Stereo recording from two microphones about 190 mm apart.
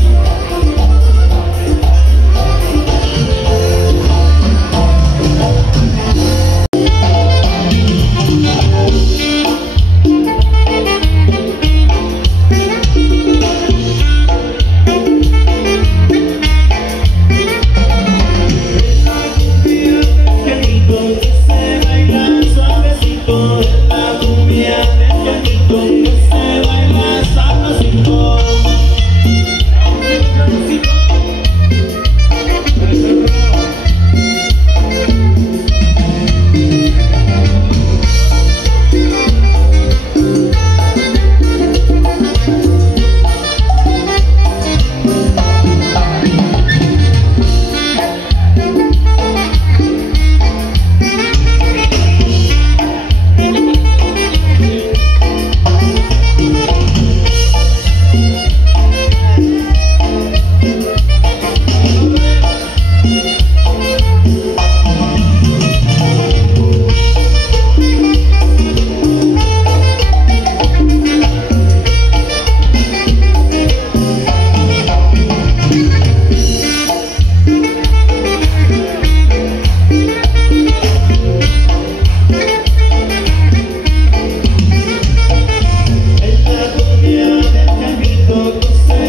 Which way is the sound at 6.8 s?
45° left (ahead or behind).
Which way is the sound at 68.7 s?
45° left (ahead or behind).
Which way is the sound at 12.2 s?
60° left (ahead or behind).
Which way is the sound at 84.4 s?
50° left (ahead or behind).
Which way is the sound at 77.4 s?
60° left (ahead or behind).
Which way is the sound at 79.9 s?
55° left (ahead or behind).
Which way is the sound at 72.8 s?
50° left (ahead or behind).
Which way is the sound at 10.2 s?
45° left (ahead or behind).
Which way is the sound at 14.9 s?
55° left (ahead or behind).